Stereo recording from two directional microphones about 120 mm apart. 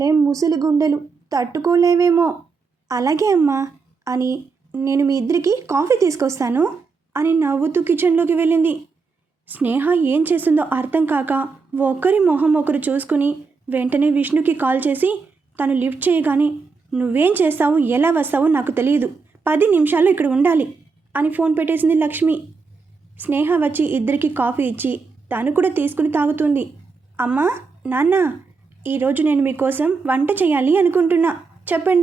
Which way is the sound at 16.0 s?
15° right (ahead or behind).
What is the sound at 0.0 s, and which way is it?
A woman's voice, 25° right (ahead or behind).